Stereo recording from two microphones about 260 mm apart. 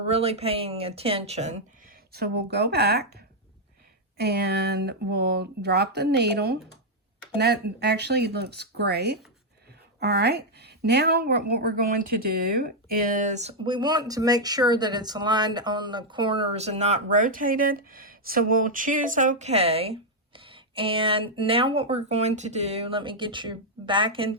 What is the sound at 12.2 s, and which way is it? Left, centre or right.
A woman's voice, right.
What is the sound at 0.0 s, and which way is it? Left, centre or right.
A woman's voice, right.